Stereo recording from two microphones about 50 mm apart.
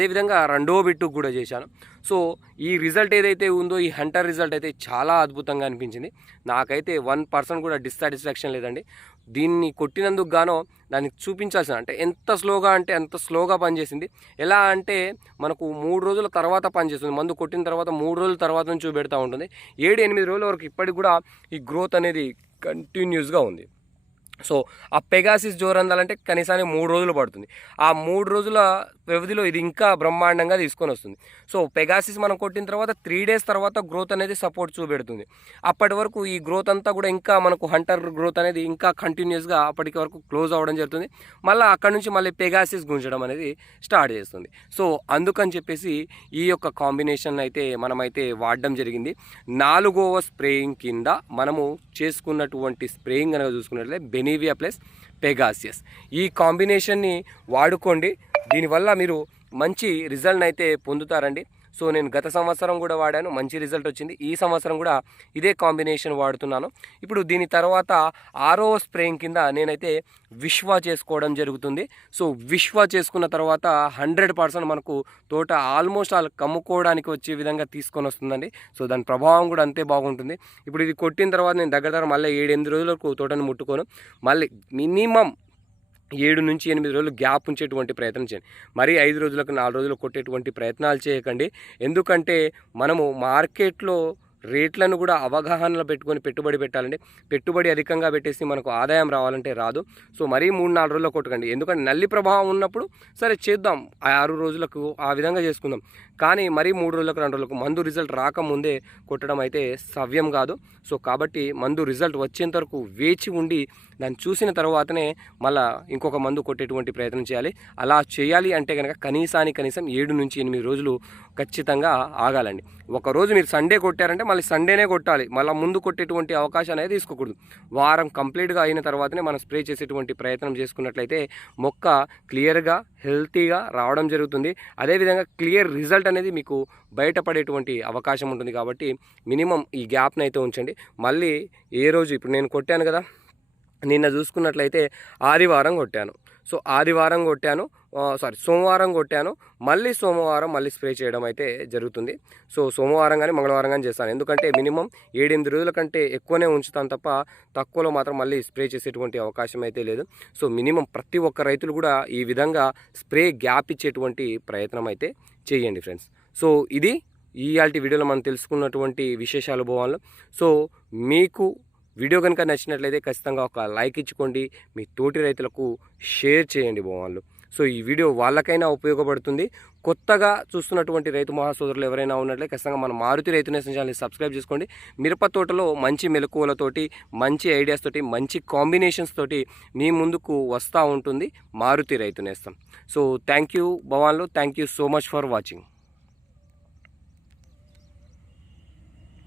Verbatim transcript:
అదేవిధంగా రెండో బిట్టు కూడా చేశాను. సో ఈ రిజల్ట్ ఏదైతే ఉందో ఈ హంటర్ రిజల్ట్ అయితే చాలా అద్భుతంగా అనిపించింది. నాకైతే వన్ పర్సెంట్ కూడా డిస్సాటిస్ఫాక్షన్ లేదండి. దీన్ని కొట్టినందుకు గానో దానికి చూపించాల్సిన అంటే ఎంత స్లోగా అంటే అంత స్లోగా పనిచేసింది. ఎలా అంటే మనకు మూడు రోజుల తర్వాత పనిచేస్తుంది. మందు కొట్టిన తర్వాత మూడు రోజుల తర్వాత నుంచి చూపెడతా ఉంటుంది. ఏడు ఎనిమిది రోజుల వరకు ఇప్పటికి కూడా ఈ గ్రోత్ అనేది కంటిన్యూస్గా ఉంది. సో ఆ పెగాసిస్ జోరు అందాలంటే కనీసానికి మూడు రోజులు పడుతుంది. ఆ మూడు రోజుల వ్యవధిలో ఇది ఇంకా బ్రహ్మాండంగా తీసుకొని వస్తుంది. సో పెగాసిస్ మనం కొట్టిన తర్వాత త్రీ డేస్ తర్వాత గ్రోత్ అనేది సపోర్ట్ చూపెడుతుంది. అప్పటి వరకు ఈ గ్రోత్ అంతా కూడా ఇంకా మనకు హంటర్ గ్రోత్ అనేది ఇంకా కంటిన్యూస్గా అప్పటికి వరకు క్లోజ్ అవ్వడం జరుగుతుంది. మళ్ళీ అక్కడ నుంచి మళ్ళీ పెగాసిస్ గుంజడం అనేది స్టార్ట్ చేస్తుంది. సో అందుకని చెప్పేసి ఈ యొక్క కాంబినేషన్ అయితే మనమైతే వాడడం జరిగింది. నాలుగవ స్ప్రేయింగ్ కింద మనము చేసుకున్నటువంటి స్ప్రేయింగ్ అనేది చూసుకున్నట్లయితే బెనివియా ప్లస్ పెగాసియస్ ఈ కాంబినేషన్ని వాడుకోండి. దీనివల్ల మీరు మంచి రిజల్ట్ అయితే పొందుతారండి. సో నేను గత సంవత్సరం కూడా వాడాను, మంచి రిజల్ట్ వచ్చింది. ఈ సంవత్సరం కూడా ఇదే కాంబినేషన్ వాడుతున్నాను. ఇప్పుడు దీని తర్వాత ఆరో స్ప్రేయింగ్ కింద నేనైతే విశ్వ చేసుకోవడం జరుగుతుంది. సో విశ్వ చేసుకున్న తర్వాత హండ్రెడ్ పర్సెంట్ మనకు తోట ఆల్మోస్ట్ ఆల్ కమ్ముకోవడానికి వచ్చే విధంగా తీసుకొని వస్తుందండి. సో దాని ప్రభావం కూడా అంతే బాగుంటుంది. ఇప్పుడు ఇది కొట్టిన తర్వాత నేను దగ్గర దగ్గర మళ్ళీ ఏడు ఎనిమిది రోజుల వరకు తోటను ముట్టుకోను. మళ్ళీ మినిమం ఏడు నుంచి ఎనిమిది రోజులు గ్యాప్ ఉంచేటువంటి ప్రయత్నం చేయండి. మరీ ఐదు రోజులకు నాలుగు రోజులు కొట్టేటువంటి ప్రయత్నాలు చేయకండి. ఎందుకంటే మనము మార్కెట్లో రేట్లను కూడా అవగాహనలో పెట్టుకొని పెట్టుబడి పెట్టాలండి. పెట్టుబడి అధికంగా పెట్టేసి మనకు ఆదాయం రావాలంటే రాదు. సో మరీ మూడు నాలుగు రోజుల్లో కొట్టకండి. ఎందుకంటే నల్లి ప్రభావం ఉన్నప్పుడు సరే చేద్దాం, ఆరు రోజులకు ఆ విధంగా చేసుకుందాం. కానీ మరీ మూడు రోజులకు రెండు రోజులకు మందు రిజల్ట్ రాకముందే కొట్టడం అయితే సవ్యం కాదు. సో కాబట్టి మందు రిజల్ట్ వచ్చేంత వరకు వేచి ఉండి దాన్ని చూసిన తర్వాతనే మళ్ళీ ఇంకొక మందు కొట్టేటువంటి ప్రయత్నం చేయాలి. అలా చేయాలి అంటే కనుక కనీసానికి కనీసం ఏడు నుంచి ఎనిమిది రోజులు ఖచ్చితంగా ఆగాలండి. ఒకరోజు మీరు సండే కొట్టారంటే మళ్ళీ సండేనే కొట్టాలి. మళ్ళీ ముందు కొట్టేటువంటి అవకాశం అనేది తీసుకోకూడదు. వారం కంప్లీట్గా అయిన తర్వాతనే మనం స్ప్రే చేసేటువంటి ప్రయత్నం చేసుకున్నట్లయితే మొక్క క్లియర్గా హెల్తీగా రావడం జరుగుతుంది. అదేవిధంగా క్లియర్ రిజల్ట్ అనేది మీకు బయటపడేటువంటి అవకాశం ఉంటుంది. కాబట్టి మినిమం ఈ గ్యాప్ని అయితే ఉంచండి. మళ్ళీ ఏ రోజు ఇప్పుడు నేను కొట్టాను కదా, నిన్న చూసుకున్నట్లయితే ఆదివారం కొట్టాను. సో ఆదివారం కొట్టాను సారీ సోమవారం కొట్టాను. మళ్ళీ సోమవారం మళ్ళీ స్ప్రే చేయడం అయితే జరుగుతుంది. సో సోమవారం కానీ మంగళవారం కానీ చేస్తాను. ఎందుకంటే మినిమం ఏడెనిమిది రోజుల కంటే ఎక్కువనే ఉంచుతాను తప్ప తక్కువలో మాత్రం మళ్ళీ స్ప్రే చేసేటువంటి అవకాశం అయితే లేదు. సో మినిమం ప్రతి ఒక్క రైతులు కూడా ఈ విధంగా స్ప్రే గ్యాప్ ఇచ్చేటువంటి ప్రయత్నం అయితే చేయండి ఫ్రెండ్స్. సో ఇది ఇయాల్టి వీడియోలో మనం తెలుసుకున్నటువంటి విశేష అనుభవాలు. సో మీకు వీడియో కనుక నచ్చినట్లయితే ఖచ్చితంగా ఒక లైక్ ఇచ్చుకోండి. మీ తోటి రైతులకు షేర్ చేయండి బావాళ్ళు. సో ఈ వీడియో వాళ్ళకైనా ఉపయోగపడుతుంది. కొత్తగా చూస్తున్నటువంటి రైతు మహాసోదరులు ఎవరైనా ఉన్నట్లయితే ఖచ్చితంగా మన మారుతి రైతు నేస్తం ఛానల్ని సబ్స్క్రైబ్ చేసుకోండి. మిరప తోటలో మంచి మెలకువలతోటి, మంచి ఐడియాస్ తోటి, మంచి కాంబినేషన్స్ తోటి మీ ముందుకు వస్తూ ఉంటుంది మారుతి రైతు నేస్తం. So thank you భవాన్లు, thank you so much for watching.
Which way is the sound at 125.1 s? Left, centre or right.
Left.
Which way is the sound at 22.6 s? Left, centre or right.
Centre.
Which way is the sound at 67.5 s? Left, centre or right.
Centre.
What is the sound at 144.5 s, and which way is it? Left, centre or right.
Speech, left.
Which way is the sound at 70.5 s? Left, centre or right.
Left.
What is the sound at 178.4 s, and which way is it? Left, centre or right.
Speech, left.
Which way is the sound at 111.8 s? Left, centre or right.
Centre.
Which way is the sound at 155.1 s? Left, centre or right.
Left.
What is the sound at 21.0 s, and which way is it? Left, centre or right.
Speech, left.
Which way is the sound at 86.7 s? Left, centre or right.
Centre.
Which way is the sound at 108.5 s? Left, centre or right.
Left.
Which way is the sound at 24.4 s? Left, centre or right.
Centre.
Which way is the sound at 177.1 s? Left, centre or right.
Left.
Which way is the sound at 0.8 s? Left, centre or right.
Centre.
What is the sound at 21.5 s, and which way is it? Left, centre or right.
Speech, centre.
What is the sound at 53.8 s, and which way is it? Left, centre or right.
Speech, centre.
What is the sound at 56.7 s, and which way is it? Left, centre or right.
Speech, centre.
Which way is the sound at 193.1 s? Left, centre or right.
Left.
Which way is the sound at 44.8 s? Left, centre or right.
Centre.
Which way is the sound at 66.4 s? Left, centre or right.
Centre.